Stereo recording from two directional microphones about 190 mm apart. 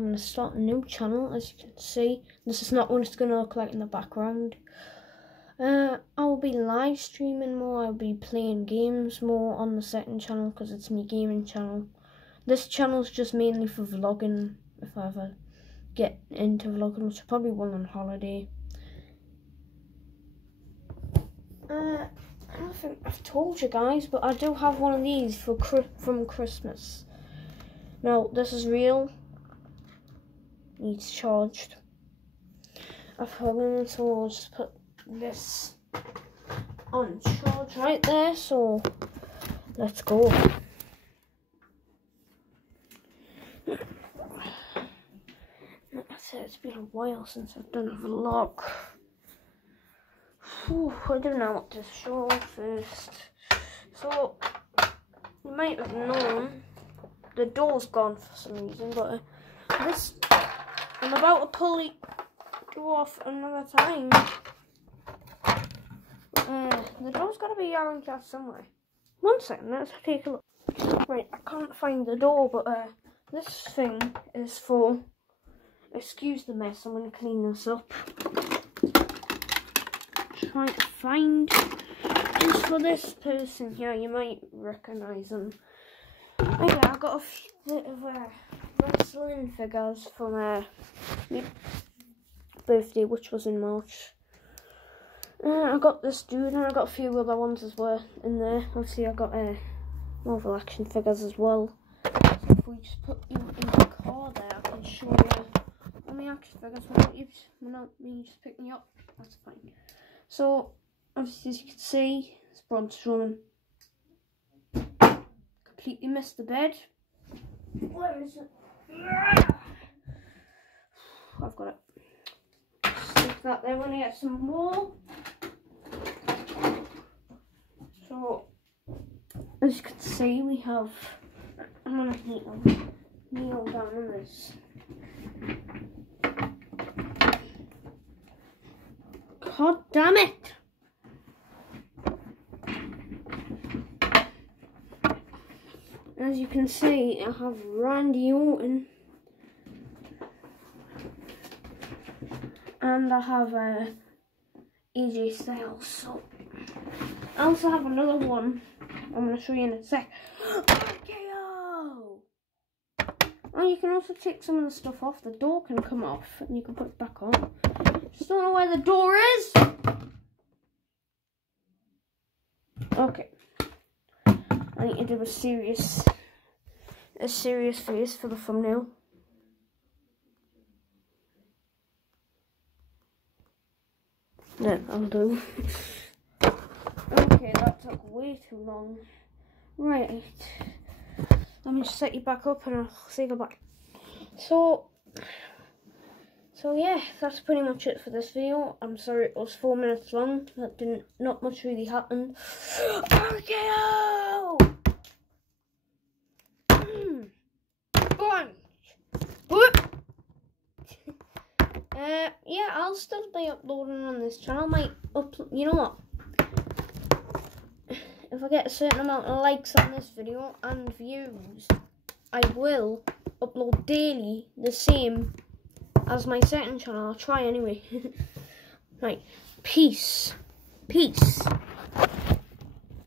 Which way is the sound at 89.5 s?
20° left (ahead or behind).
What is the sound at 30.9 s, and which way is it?
Speech, centre (ahead or behind).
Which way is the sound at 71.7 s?
10° left (ahead or behind).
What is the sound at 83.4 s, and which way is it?
Speech, 10° left (ahead or behind).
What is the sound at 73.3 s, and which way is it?
Speech, 30° left (ahead or behind).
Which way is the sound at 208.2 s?
Centre (ahead or behind).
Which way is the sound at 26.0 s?
5° right (ahead or behind).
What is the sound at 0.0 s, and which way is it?
Speech, 5° right (ahead or behind).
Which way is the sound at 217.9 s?
10° right (ahead or behind).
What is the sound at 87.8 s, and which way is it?
Speech, 35° right (ahead or behind).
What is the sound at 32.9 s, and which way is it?
Speech, centre (ahead or behind).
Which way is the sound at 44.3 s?
20° left (ahead or behind).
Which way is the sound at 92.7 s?
5° left (ahead or behind).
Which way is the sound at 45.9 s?
10° left (ahead or behind).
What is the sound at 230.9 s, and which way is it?
Speech, 5° left (ahead or behind).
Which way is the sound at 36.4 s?
15° right (ahead or behind).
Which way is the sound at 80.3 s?
35° left (ahead or behind).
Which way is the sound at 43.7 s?
5° left (ahead or behind).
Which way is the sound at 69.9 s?
10° left (ahead or behind).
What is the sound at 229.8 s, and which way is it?
A child's voice, 50° right (ahead or behind).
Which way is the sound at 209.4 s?
Centre (ahead or behind).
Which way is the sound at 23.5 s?
5° right (ahead or behind).